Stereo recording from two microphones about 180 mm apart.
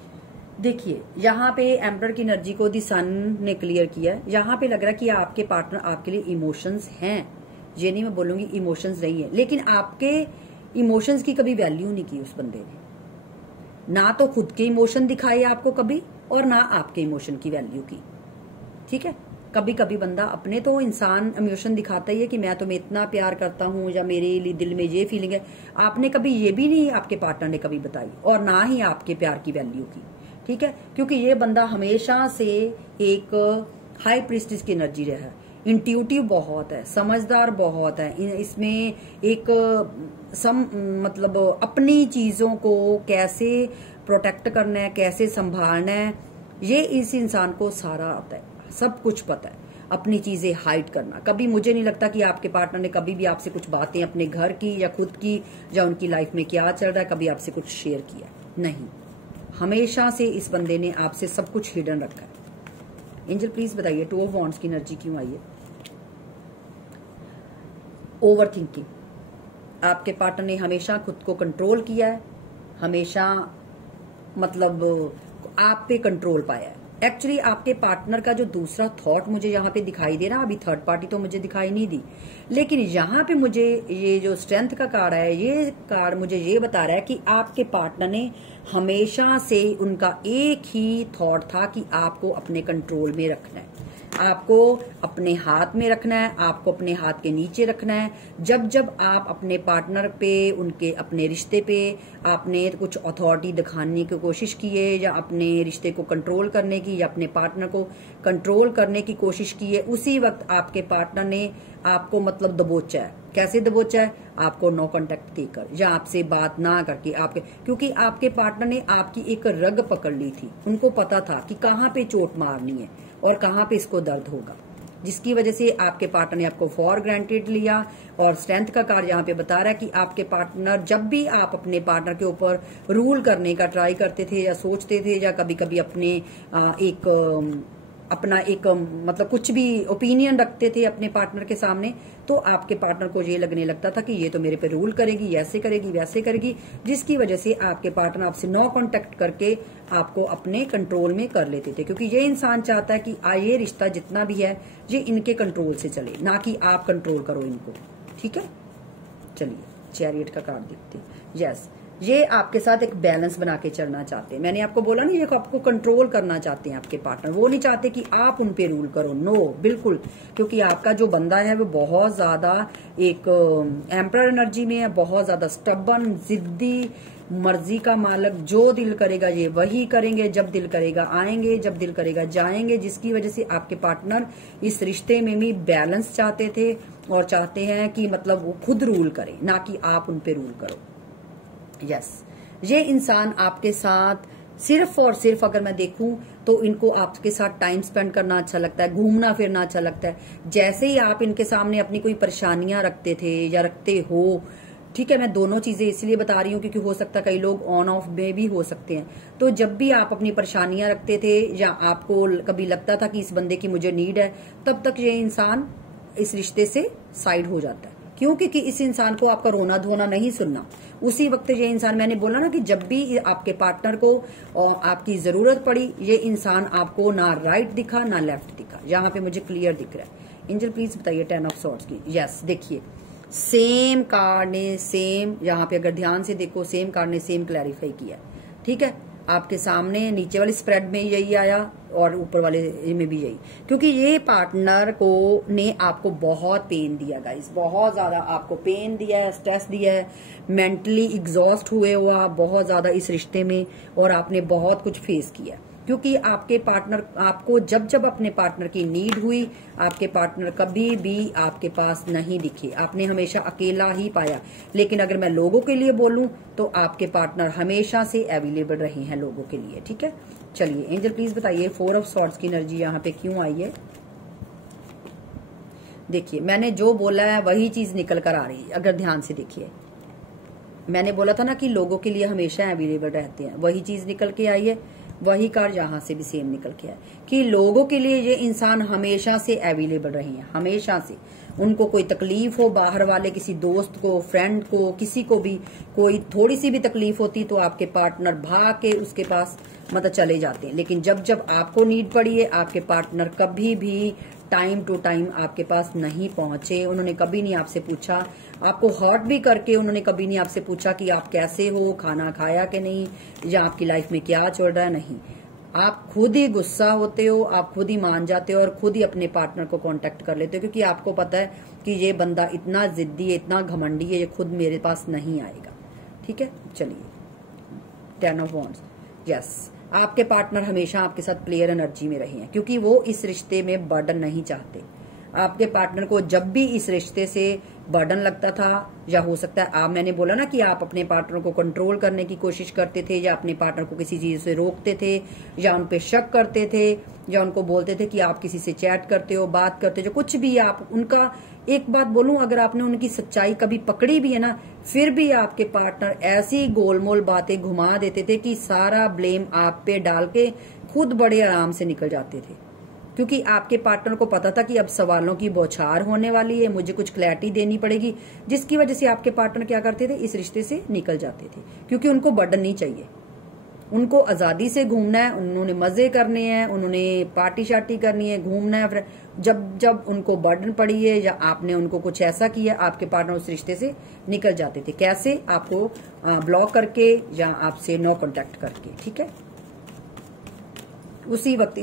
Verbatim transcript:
देखिए यहाँ पे एम्परर की एनर्जी को दी सन ने क्लियर किया। यहाँ पे लग रहा है कि आपके पार्टनर आपके लिए इमोशंस हैं, ये नहीं मैं बोलूंगी इमोशंस नहीं है, लेकिन आपके इमोशंस की कभी वैल्यू नहीं की उस बंदे ने। ना तो खुद के इमोशन दिखाए आपको कभी, और ना आपके इमोशन की वैल्यू की। ठीक है, कभी कभी बंदा अपने तो इंसान इमोशन दिखाता ही है कि मैं तुम्हें इतना प्यार करता हूं या मेरे लिए दिल में ये फीलिंग है। आपने कभी ये भी नहीं आपके पार्टनर ने कभी बताई, और ना ही आपके प्यार की वैल्यू की। ठीक है, क्योंकि ये बंदा हमेशा से एक हाई प्रीस्टिस की एनर्जी रहा है, इंट्यूटिव बहुत है, समझदार बहुत है। इसमें एक सम मतलब अपनी चीजों को कैसे प्रोटेक्ट करना है, कैसे संभालना है, ये इस इंसान को सारा आता है, सब कुछ पता है। अपनी चीजें हाइड करना, कभी मुझे नहीं लगता कि आपके पार्टनर ने कभी भी आपसे कुछ बातें अपने घर की या खुद की या उनकी लाइफ में क्या चल रहा है कभी आपसे कुछ शेयर किया नहीं। हमेशा से इस बंदे ने आपसे सब कुछ हिडन रखा है। एंजल प्लीज बताइए टू ऑफ वॉन्ड्स की एनर्जी क्यों आई है? ओवर थिंकिंग, आपके पार्टनर ने हमेशा खुद को कंट्रोल किया है, हमेशा मतलब आप पे कंट्रोल पाया है। एक्चुअली आपके पार्टनर का जो दूसरा थॉट मुझे यहाँ पे दिखाई दे रहा, अभी थर्ड पार्टी तो मुझे दिखाई नहीं दी, लेकिन यहाँ पे मुझे ये जो स्ट्रेंथ का कार्ड है, ये कार्ड मुझे ये बता रहा है कि आपके पार्टनर ने हमेशा से उनका एक ही थॉट था कि आपको अपने कंट्रोल में रखना है, आपको अपने हाथ में रखना है, आपको अपने हाथ के नीचे रखना है। जब जब आप अपने पार्टनर पे, उनके अपने रिश्ते पे आपने कुछ अथॉरिटी दिखाने की कोशिश की है, या अपने रिश्ते को कंट्रोल करने की या अपने पार्टनर को कंट्रोल करने की कोशिश की है, उसी वक्त आपके पार्टनर ने आपको मतलब दबोचा है। कैसे दबोचा है? आपको नो कांटेक्ट देकर या आपसे बात ना करके, आपके क्योंकि आपके पार्टनर ने आपकी एक रग पकड़ ली थी, उनको पता था कि कहाँ पे चोट मारनी है और कहाँ पे इसको दर्द होगा, जिसकी वजह से आपके पार्टनर ने आपको फॉर ग्रांटेड लिया। और स्ट्रेंथ का कार्ड यहाँ पे बता रहा है कि आपके पार्टनर, जब भी आप अपने पार्टनर के ऊपर रूल करने का ट्राई करते थे या सोचते थे, या कभी कभी अपने एक अपना एक मतलब कुछ भी ओपिनियन रखते थे अपने पार्टनर के सामने, तो आपके पार्टनर को ये लगने लगता था कि ये तो मेरे पे रूल करेगी, ऐसे करेगी वैसे करेगी, जिसकी वजह से आपके पार्टनर आपसे नो कांटेक्ट करके आपको अपने कंट्रोल में कर लेते थे। क्योंकि ये इंसान चाहता है कि ये रिश्ता जितना भी है ये इनके कंट्रोल से चले, ना कि आप कंट्रोल करो इनको। ठीक है, चलिए चैरियट का कार्ड देखते हैं। यस, ये आपके साथ एक बैलेंस बना के चलना चाहते हैं। मैंने आपको बोला ना, ये आपको कंट्रोल करना चाहते हैं आपके पार्टनर, वो नहीं चाहते कि आप उन पे रूल करो। नो, बिल्कुल, क्योंकि आपका जो बंदा है वो बहुत ज्यादा एक एम्परर एनर्जी में है, बहुत ज्यादा स्टबन, जिद्दी, मर्जी का मालक, जो दिल करेगा ये वही करेंगे, जब दिल करेगा आएंगे, जब दिल करेगा जाएंगे, जिसकी वजह से आपके पार्टनर इस रिश्ते में भी बैलेंस चाहते थे और चाहते हैं कि मतलब वो खुद रूल करें, ना कि आप उन पे रूल करो। यस, ये इंसान आपके साथ सिर्फ और सिर्फ अगर मैं देखूं तो इनको आपके साथ टाइम स्पेंड करना अच्छा लगता है, घूमना फिरना अच्छा लगता है। जैसे ही आप इनके सामने अपनी कोई परेशानियां रखते थे या रखते हो ठीक है, मैं दोनों चीजें इसलिए बता रही हूँ क्योंकि हो सकता है कई लोग ऑन ऑफ में भी हो सकते हैं। तो जब भी आप अपनी परेशानियां रखते थे या आपको कभी लगता था कि इस बंदे की मुझे नीड है, तब तक ये इंसान इस रिश्ते से साइड हो जाता है, क्योंकि कि इस इंसान को आपका रोना धोना नहीं सुनना। उसी वक्त ये इंसान, मैंने बोला ना कि जब भी आपके पार्टनर को आपकी जरूरत पड़ी, ये इंसान आपको ना राइट दिखा ना लेफ्ट दिखा। यहाँ पे मुझे क्लियर दिख रहा है। एंजल प्लीज बताइए टेन ऑफ सॉर्ड्स की। यस, देखिए सेम कार्ड ने सेम, यहाँ पे अगर ध्यान से देखो, सेम कार्ड ने सेम क्लैरिफाई किया। ठीक है, आपके सामने नीचे वाले स्प्रेड में यही आया और ऊपर वाले में भी यही, क्योंकि ये पार्टनर को ने आपको बहुत पेन दिया गाइस, बहुत ज्यादा आपको पेन दिया है, स्ट्रेस दिया है, मेंटली एग्जॉस्ट हुए हुआ बहुत ज्यादा इस रिश्ते में, और आपने बहुत कुछ फेस किया। क्योंकि आपके पार्टनर, आपको जब जब अपने पार्टनर की नीड हुई, आपके पार्टनर कभी भी आपके पास नहीं दिखे, आपने हमेशा अकेला ही पाया। लेकिन अगर मैं लोगों के लिए बोलूं तो आपके पार्टनर हमेशा से अवेलेबल रहे हैं लोगों के लिए। ठीक है, चलिए एंजल प्लीज बताइए फोर ऑफ सॉर्ड्स की एनर्जी यहाँ पे क्यों आई है। देखिए मैंने जो बोला है वही चीज निकल कर आ रही है। अगर ध्यान से देखिए, मैंने बोला था ना कि लोगों के लिए हमेशा अवेलेबल रहते हैं, वही चीज निकल के आई है। वही कार्ड यहाँ से भी सेम निकल के आया कि लोगों के लिए ये इंसान हमेशा से अवेलेबल रहे हैं, हमेशा से। उनको कोई तकलीफ हो, बाहर वाले किसी दोस्त को, फ्रेंड को, किसी को भी कोई थोड़ी सी भी तकलीफ होती तो आपके पार्टनर भाग के उसके पास मतलब चले जाते हैं। लेकिन जब जब आपको नीड पड़ी है, आपके पार्टनर कभी भी टाइम टू टाइम आपके पास नहीं पहुंचे। उन्होंने कभी नहीं आपसे पूछा, आपको हर्ट भी करके उन्होंने कभी नहीं आपसे पूछा कि आप कैसे हो, खाना खाया कि नहीं, या आपकी लाइफ में क्या चल रहा है। नहीं, आप खुद ही गुस्सा होते हो, आप खुद ही मान जाते हो और खुद ही अपने पार्टनर को कांटेक्ट कर लेते हो, क्योंकि आपको पता है कि ये बंदा इतना जिद्दी है, इतना घमंडी है, ये खुद मेरे पास नहीं आएगा। ठीक है, चलिए टेन ऑफ वॉन्ड्स। यस, आपके पार्टनर हमेशा आपके साथ प्लेयर एनर्जी में रहे हैं, क्योंकि वो इस रिश्ते में बर्डन नहीं चाहते। आपके पार्टनर को जब भी इस रिश्ते से बर्डन लगता था, या हो सकता है आप, मैंने बोला ना कि आप अपने पार्टनर को कंट्रोल करने की कोशिश करते थे, या अपने पार्टनर को किसी चीज से रोकते थे, या उन पे शक करते थे, या उनको बोलते थे कि आप किसी से चैट करते हो, बात करते हो, कुछ भी आप उनका। एक बात बोलूं, अगर आपने उनकी सच्चाई कभी पकड़ी भी है ना, फिर भी आपके पार्टनर ऐसी गोलमोल बातें घुमा देते थे कि सारा ब्लेम आप पे डाल के खुद बड़े आराम से निकल जाते थे। क्योंकि आपके पार्टनर को पता था कि अब सवालों की बौछार होने वाली है, मुझे कुछ क्लैरिटी देनी पड़ेगी, जिसकी वजह से आपके पार्टनर क्या करते थे, इस रिश्ते से निकल जाते थे। क्योंकि उनको बर्डन नहीं चाहिए, उनको आजादी से घूमना है, उन्होंने मजे करने हैं, उन्होंने पार्टी शार्टी करनी है, घूमना है। जब जब उनको बर्डन पड़ी है या आपने उनको कुछ ऐसा किया, आपके पार्टनर उस रिश्ते से निकल जाते थे। कैसे? आपको ब्लॉक करके या आपसे नो कांटेक्ट करके। ठीक है, उसी वक्त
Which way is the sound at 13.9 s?
65° right (ahead or behind).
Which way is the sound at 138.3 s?
60° right (ahead or behind).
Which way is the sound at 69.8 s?
55° right (ahead or behind).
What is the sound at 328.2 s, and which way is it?
Speech, 60° right (ahead or behind).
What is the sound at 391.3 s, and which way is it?
A woman's voice, 65° right (ahead or behind).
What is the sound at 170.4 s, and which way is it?
A woman's voice, 65° right (ahead or behind).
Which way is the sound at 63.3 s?
60° right (ahead or behind).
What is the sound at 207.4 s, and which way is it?
Speech, 60° right (ahead or behind).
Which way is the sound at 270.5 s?
65° right (ahead or behind).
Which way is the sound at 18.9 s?
60° right (ahead or behind).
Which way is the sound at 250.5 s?
60° right (ahead or behind).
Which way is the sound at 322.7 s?
55° right (ahead or behind).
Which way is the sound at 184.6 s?
65° right (ahead or behind).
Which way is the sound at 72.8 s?
75° right (ahead or behind).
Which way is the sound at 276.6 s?
60° right (ahead or behind).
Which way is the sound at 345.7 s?
65° right (ahead or behind).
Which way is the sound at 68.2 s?
85° right.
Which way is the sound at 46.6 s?
60° right (ahead or behind).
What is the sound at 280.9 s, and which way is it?
Speech, 70° right (ahead or behind).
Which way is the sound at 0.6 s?
80° right.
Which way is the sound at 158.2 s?
65° right (ahead or behind).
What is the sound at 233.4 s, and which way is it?
A woman's voice, 90° right.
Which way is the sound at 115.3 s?
60° right (ahead or behind).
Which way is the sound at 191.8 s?
60° right (ahead or behind).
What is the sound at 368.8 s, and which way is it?
A woman's voice, 60° right (ahead or behind).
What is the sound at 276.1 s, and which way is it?
Speech, 60° right (ahead or behind).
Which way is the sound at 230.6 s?
65° right (ahead or behind).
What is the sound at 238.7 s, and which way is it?
A woman's voice, 60° right (ahead or behind).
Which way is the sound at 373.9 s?
60° right (ahead or behind).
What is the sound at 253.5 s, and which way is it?
Speech, 70° right (ahead or behind).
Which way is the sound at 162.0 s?
75° right (ahead or behind).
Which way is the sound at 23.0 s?
50° right (ahead or behind).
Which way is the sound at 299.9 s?
65° right (ahead or behind).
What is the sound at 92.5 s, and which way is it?
Speech, 60° right (ahead or behind).